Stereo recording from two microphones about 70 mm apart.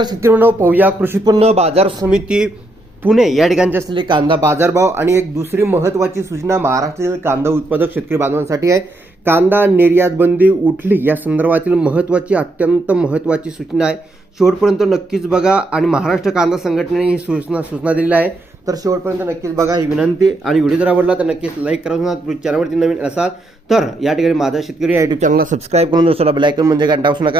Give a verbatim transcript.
शेतकऱ्यांनो पाहूया कृषी उत्पन्न बाजार समिती पुणे या ठिकाणचे असलेले कांदा बाजारभाव आणि एक दुसरी महत्त्वाची सूचना महाराष्ट्रातील कांदा उत्पादक शेतकरी बांधवांसाठी आहे। कांदा निर्यात बंदी उठली या संदर्भातील महत्त्वाची अत्यंत महत्त्वाची सूचना आहे। शेवटपर्यंत नक्कीच बघा आणि महाराष्ट्र कांदा संघटनेने ही सूचना सूचना दिलेली आहे, तर शेवटपर्यंत नक्कीच बघा ही विनंती। आणि व्हिडिओ जर आवडला तर नक्कीच लाईक करा। चॅनलवरती नवीन असाल तर या ठिकाणी माझा शेतकरी या यूट्यूब चॅनलला सबस्क्राईब करून दोस्तोला बेल आयकॉन म्हणजे घंटा वाजवू नका।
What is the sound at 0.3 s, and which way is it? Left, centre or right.
Speech, right.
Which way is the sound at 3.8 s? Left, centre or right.
Right.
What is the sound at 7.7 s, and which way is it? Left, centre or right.
Speech, right.